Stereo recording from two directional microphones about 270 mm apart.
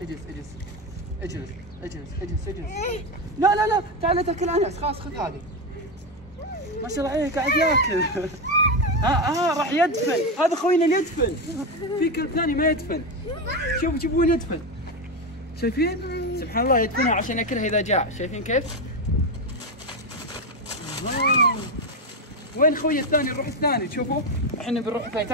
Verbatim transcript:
اجلس اجلس اجلس اجلس اجلس اجلس. لا لا لا تعال تاكل انس. خلاص خذ هذه. ما شاء الله عليه قاعد ياكل. ها ها راح يدفن. هذا خوينا اللي يدفن. في كلب ثاني ما يدفن. شوفوا شوفوا وين يدفن. شايفين؟ سبحان الله يدفنها عشان ياكلها اذا جاع. شايفين كيف؟ وين خوي الثاني؟ نروح الثاني. شوفوا احنا بنروح الثاني.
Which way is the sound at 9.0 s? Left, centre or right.
Centre.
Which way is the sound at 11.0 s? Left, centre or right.
Left.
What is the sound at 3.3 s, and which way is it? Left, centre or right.
A man's voice, centre.